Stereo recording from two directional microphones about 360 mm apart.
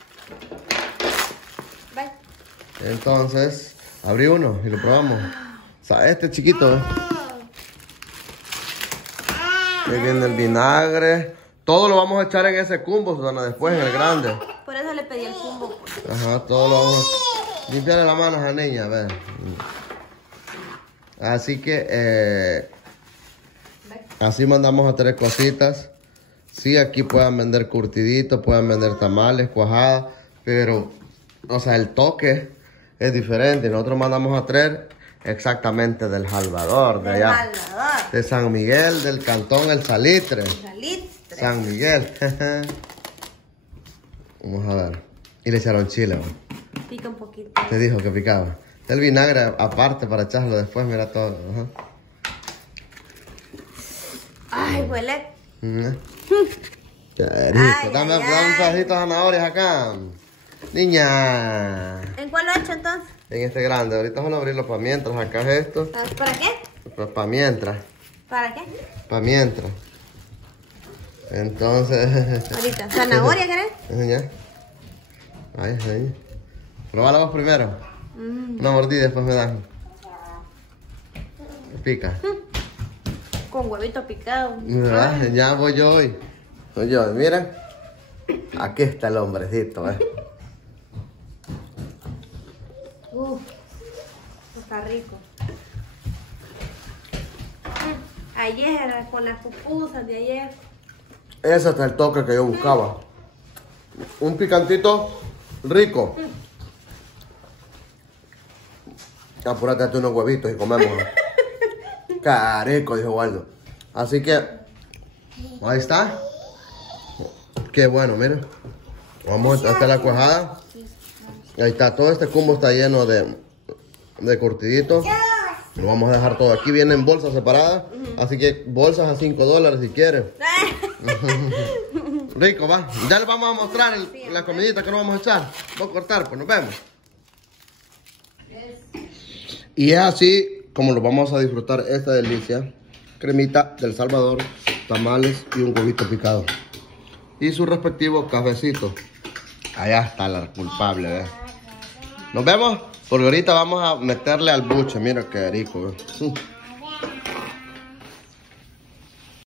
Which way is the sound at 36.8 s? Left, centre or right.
Centre.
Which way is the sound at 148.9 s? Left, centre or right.
Centre.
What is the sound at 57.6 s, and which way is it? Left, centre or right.
A man's voice, centre.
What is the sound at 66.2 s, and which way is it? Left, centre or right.
Speech, centre.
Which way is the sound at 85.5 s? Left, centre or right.
Centre.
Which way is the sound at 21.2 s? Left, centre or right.
Centre.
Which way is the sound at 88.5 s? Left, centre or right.
Centre.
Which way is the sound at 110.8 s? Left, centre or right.
Left.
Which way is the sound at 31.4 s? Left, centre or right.
Centre.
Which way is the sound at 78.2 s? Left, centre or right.
Centre.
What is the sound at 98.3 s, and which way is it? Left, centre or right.
A woman's voice, left.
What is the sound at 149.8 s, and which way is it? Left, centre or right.
Speech, centre.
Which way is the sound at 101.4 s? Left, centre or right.
Centre.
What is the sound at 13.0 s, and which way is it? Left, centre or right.
Speech, centre.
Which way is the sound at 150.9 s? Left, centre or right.
Centre.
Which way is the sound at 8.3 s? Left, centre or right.
Centre.